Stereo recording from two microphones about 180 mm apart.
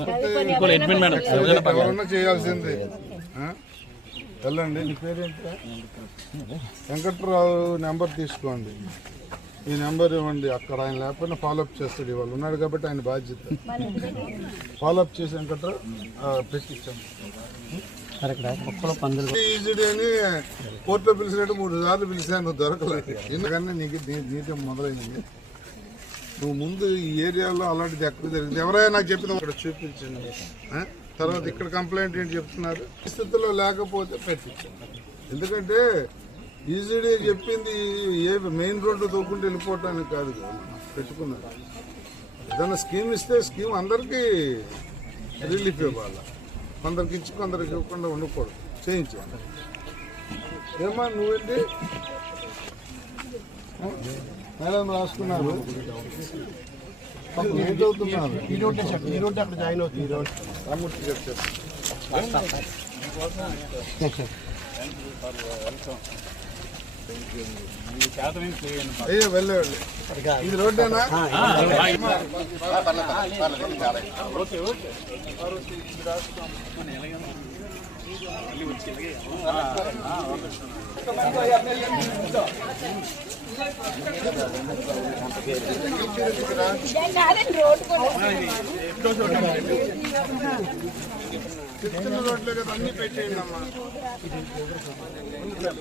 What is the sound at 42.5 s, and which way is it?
A man's voice, 25° left (ahead or behind).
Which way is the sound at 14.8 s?
Centre (ahead or behind).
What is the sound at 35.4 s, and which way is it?
A man's voice, 25° left (ahead or behind).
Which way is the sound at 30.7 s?
15° left (ahead or behind).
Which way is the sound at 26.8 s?
20° left (ahead or behind).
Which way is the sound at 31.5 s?
5° left (ahead or behind).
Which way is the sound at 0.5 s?
30° left (ahead or behind).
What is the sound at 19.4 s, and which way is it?
A man's voice, 25° left (ahead or behind).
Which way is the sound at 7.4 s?
5° right (ahead or behind).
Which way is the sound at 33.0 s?
30° left (ahead or behind).